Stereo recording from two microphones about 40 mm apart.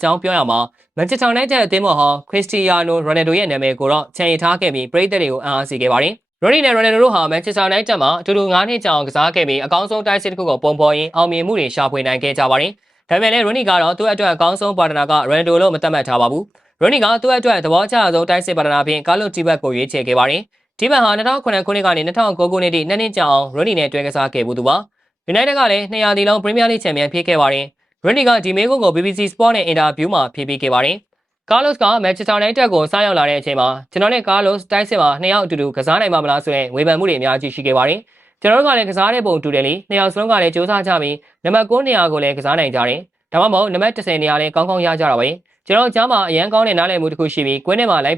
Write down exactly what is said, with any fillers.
ကြောင်းပြောရမှာမန်ချက်စတာယူနိုက်တက်အသင်းပေါ်ဟာခရစ္စတီယာနိုရိုနယ်ဒိုရဲ့နာမည်ကိုတော့ချန်ရထားခဲ့ပြီးပရိသတ်တွေကိုအားအားစေခဲ့ပါတယ်။ရိုနီနဲ့ရိုနယ်ဒိုတို့ဟာမန်ချက်စတာယူနိုက်တက်မှာအတူတူ၅နှစ်ကြာအောင်ကစားခဲ့ပြီးအကောင်းဆုံးတိုက်စစ်တစ်ခုကိုပုံဖော်ရင်းအောင်မြင်မှုတွေရှာဖွေနိုင်ခဲ့ကြပါတယ်။ဒါပေမဲ့လည်းရိုနီကတော့သူ့အတွက်အကောင်းဆုံးပါတနာကရိုနယ်ဒိုလို့မသတ်မှတ်ထားပါဘူး။ရိုနီကသူ့အတွက်သဘောကျဆုံးတိုက်စစ်ပါတနာဖြင့်ကာလိုတီဘတ်ကိုရွေးချယ်ခဲ့ပါတယ်။ဒီဘတ်ဟာ၂၀၀၇ခုနှစ်ကနေ၂၀၀၉ခုနှစ်ထိနှစ်နှစ်ကြာအောင်ရိုနီနဲ့တွဲကစားခဲ့မှုသူပါ။ United ကလည်းနှစ်ရာသီလုံးပရီးမီးယားလိချန်ပီယံဖြစ်ခဲ့ပါတယ်။ရိုနီကဒီမေးခွန်းကို B B C Sport နဲ့အင်တာဗျူးမှာဖြေပေးခဲ့ပါတယ်။ ကာလော့စ်ကမန်ချက်စတာယူနိုက်တက်ကိုစားရောက်လာတဲ့အချိန်မှာကျွန်တော်နဲ့ကာလော့စ်တိုက်စစ်မှာနှစ်ယောက်အတူတူကစားနိုင်မှာမလားဆိုတဲ့ဝေဖန်မှုတွေအများကြီးရှိခဲ့ပါတယ်။ကျွန်တော်တို့ကလည်းကစားတဲ့ပုံတူတယ်လေနှစ်ယောက်စလုံးကလည်းစူးစမ်းကြပြီးနံပါတ်၉နေရာကိုလည်းကစားနိုင်ကြတယ်။ဒါမှမဟုတ်နံပါတ်၁၀နေရာလည်းကောင်းကောင်းရကြတာပဲ။ကျွန်တော်ကြားမှာအရန်ကောင်းတဲ့နားလည်မှုတစ်ခုရှိပြီးကွင်းထဲမှာလိုက်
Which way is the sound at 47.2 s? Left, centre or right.
Right.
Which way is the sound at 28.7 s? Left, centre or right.
Right.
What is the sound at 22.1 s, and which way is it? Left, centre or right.
Speech, centre.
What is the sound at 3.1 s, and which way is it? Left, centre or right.
Speech, right.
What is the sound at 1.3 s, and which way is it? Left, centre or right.
Speech, right.